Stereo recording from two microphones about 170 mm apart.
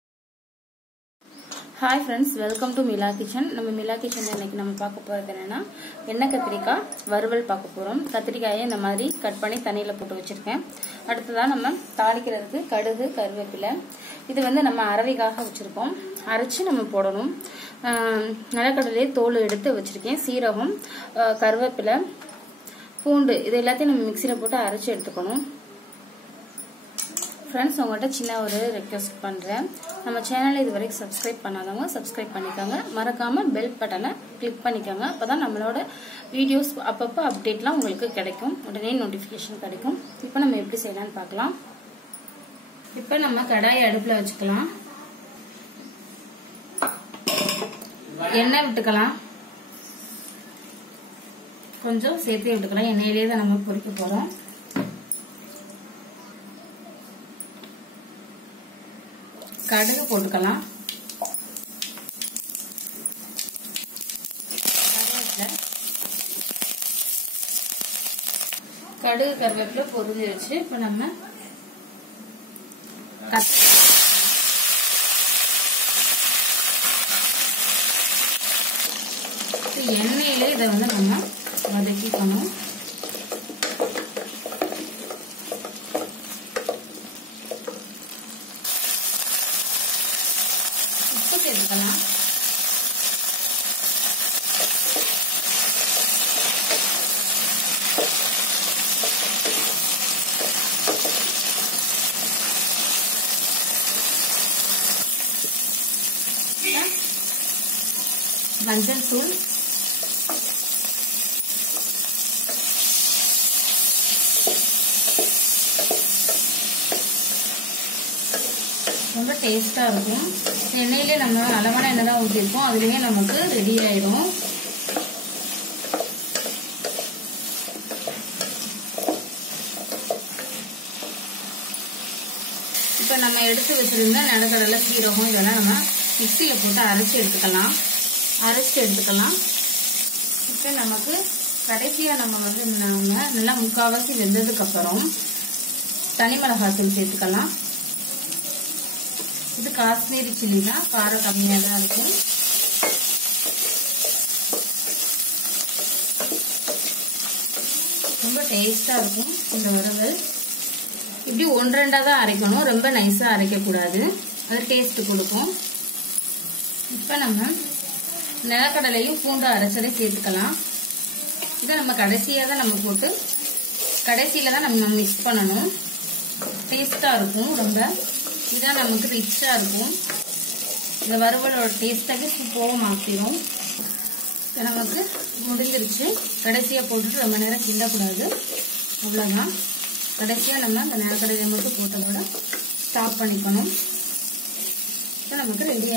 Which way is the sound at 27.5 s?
10° right (ahead or behind).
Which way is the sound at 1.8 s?
5° right (ahead or behind).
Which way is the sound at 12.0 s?
15° right (ahead or behind).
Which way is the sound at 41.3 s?
20° right (ahead or behind).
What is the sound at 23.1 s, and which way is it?
A woman's voice, 5° right (ahead or behind).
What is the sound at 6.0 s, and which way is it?
Speech, 10° right (ahead or behind).